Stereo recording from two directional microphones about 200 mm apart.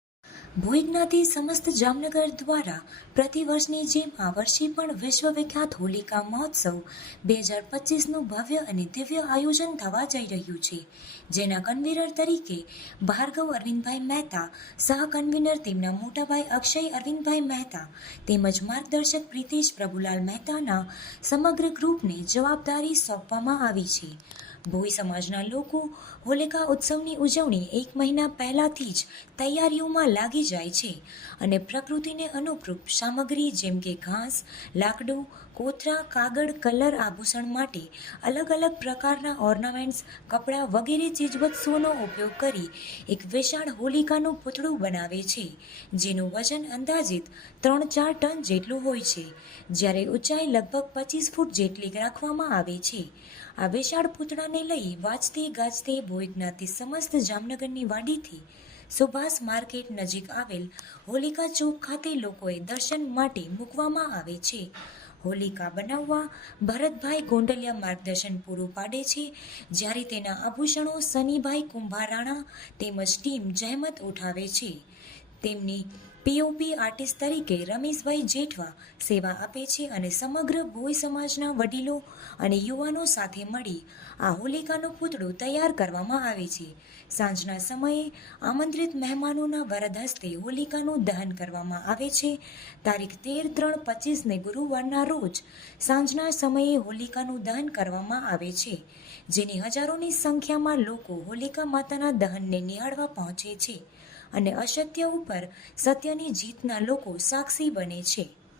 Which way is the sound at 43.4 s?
50° left (ahead or behind).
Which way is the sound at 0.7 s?
50° left (ahead or behind).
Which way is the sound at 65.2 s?
55° left (ahead or behind).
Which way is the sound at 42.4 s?
50° left (ahead or behind).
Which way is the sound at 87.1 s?
50° left (ahead or behind).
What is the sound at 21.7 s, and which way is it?
A woman's voice, 50° left (ahead or behind).